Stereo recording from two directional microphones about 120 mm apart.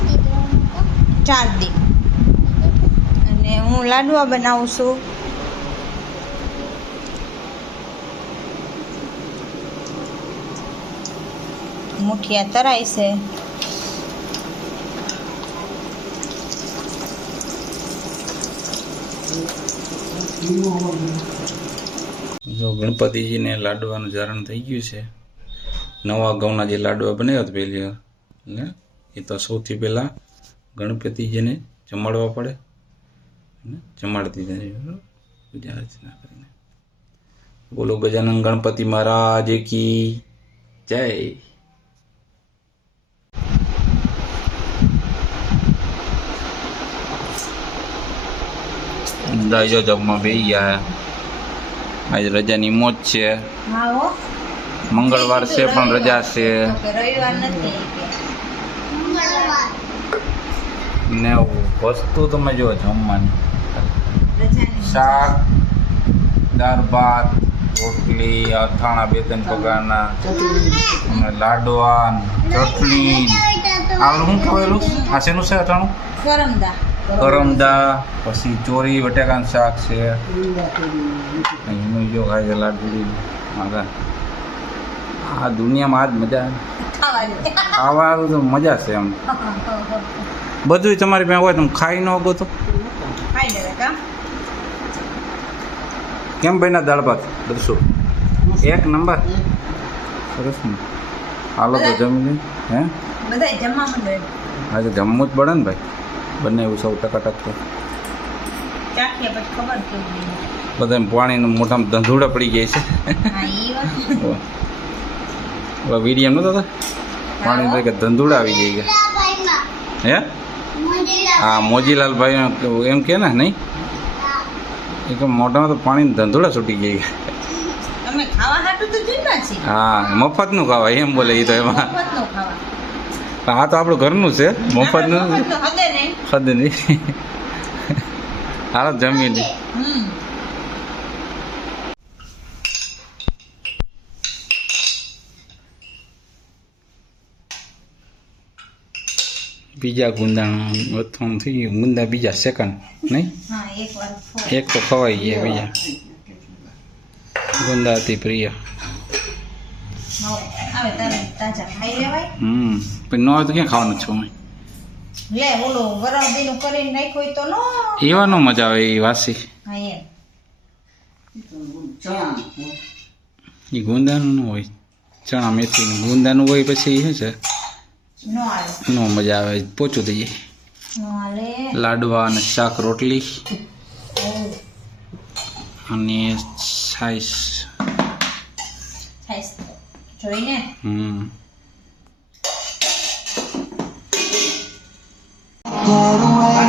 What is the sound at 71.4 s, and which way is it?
Speech, 15° left (ahead or behind).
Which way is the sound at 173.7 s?
10° left (ahead or behind).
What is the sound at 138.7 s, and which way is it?
Speech, 15° left (ahead or behind).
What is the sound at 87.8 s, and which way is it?
A man's voice, 5° right (ahead or behind).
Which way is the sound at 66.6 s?
20° left (ahead or behind).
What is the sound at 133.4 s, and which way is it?
Speech, 15° left (ahead or behind).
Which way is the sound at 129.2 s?
10° left (ahead or behind).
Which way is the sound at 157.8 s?
5° left (ahead or behind).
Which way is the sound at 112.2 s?
15° left (ahead or behind).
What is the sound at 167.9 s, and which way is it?
A woman's voice, 15° left (ahead or behind).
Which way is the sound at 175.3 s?
5° left (ahead or behind).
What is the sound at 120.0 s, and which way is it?
A woman's voice, 20° left (ahead or behind).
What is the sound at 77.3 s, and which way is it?
Speech, 5° left (ahead or behind).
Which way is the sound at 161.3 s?
10° left (ahead or behind).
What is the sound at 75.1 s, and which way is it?
Speech, 5° right (ahead or behind).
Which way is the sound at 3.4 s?
10° left (ahead or behind).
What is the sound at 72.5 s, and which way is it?
A child's voice, 15° right (ahead or behind).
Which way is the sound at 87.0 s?
20° left (ahead or behind).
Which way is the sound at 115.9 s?
10° left (ahead or behind).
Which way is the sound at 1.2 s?
20° left (ahead or behind).